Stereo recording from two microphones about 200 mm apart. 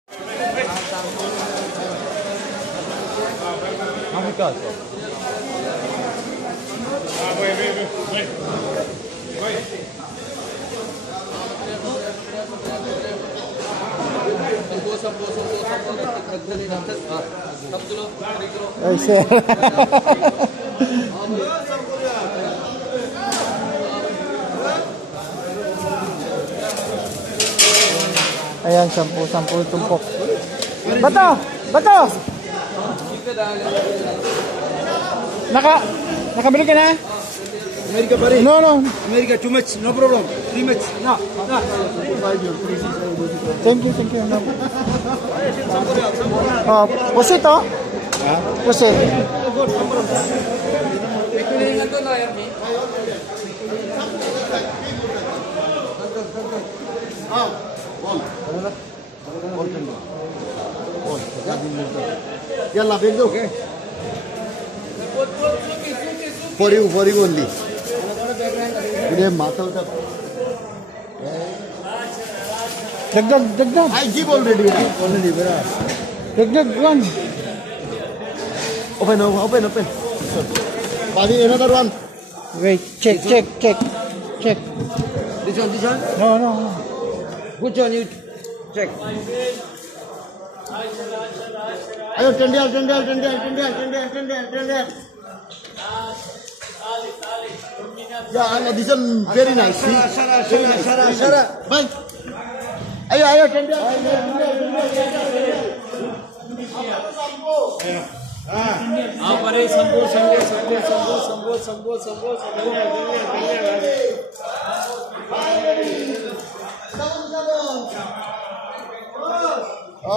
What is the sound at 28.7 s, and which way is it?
Speech, 15° right (ahead or behind).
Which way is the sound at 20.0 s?
25° right (ahead or behind).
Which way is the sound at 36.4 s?
35° right (ahead or behind).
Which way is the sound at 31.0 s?
10° right (ahead or behind).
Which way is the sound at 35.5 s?
25° right (ahead or behind).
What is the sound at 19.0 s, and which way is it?
Speech, 25° right (ahead or behind).